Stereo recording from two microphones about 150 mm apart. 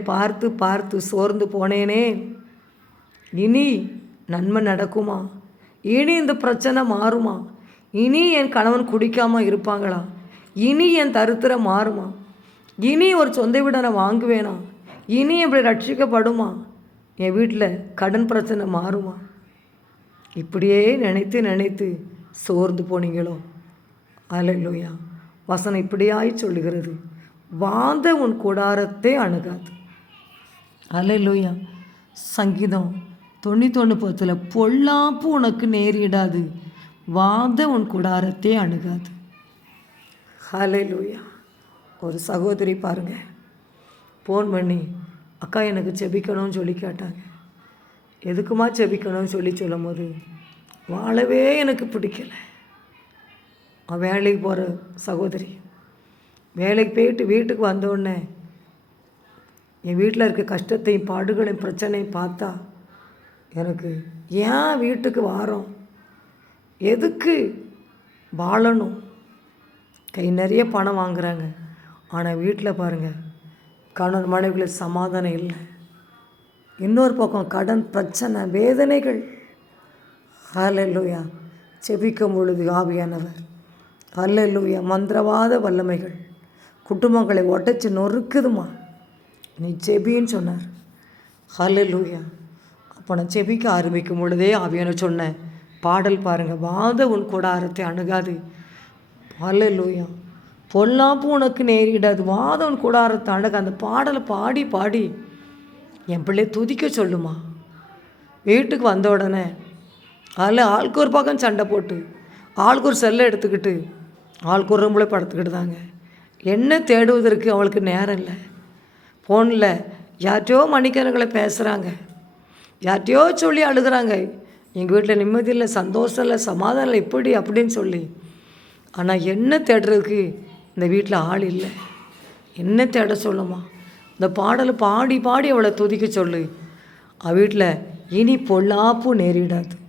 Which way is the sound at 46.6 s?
15° left (ahead or behind).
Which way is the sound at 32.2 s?
20° left (ahead or behind).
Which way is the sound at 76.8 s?
20° left (ahead or behind).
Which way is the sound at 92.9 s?
20° left (ahead or behind).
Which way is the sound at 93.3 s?
20° left (ahead or behind).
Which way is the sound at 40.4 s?
15° left (ahead or behind).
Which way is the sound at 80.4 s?
20° left (ahead or behind).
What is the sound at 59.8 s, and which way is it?
Speech, 15° left (ahead or behind).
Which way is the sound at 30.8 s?
35° left (ahead or behind).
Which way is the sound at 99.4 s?
20° left (ahead or behind).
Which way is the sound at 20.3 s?
10° left (ahead or behind).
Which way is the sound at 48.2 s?
10° left (ahead or behind).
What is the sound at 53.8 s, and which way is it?
Speech, 10° left (ahead or behind).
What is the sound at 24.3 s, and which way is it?
Speech, 10° left (ahead or behind).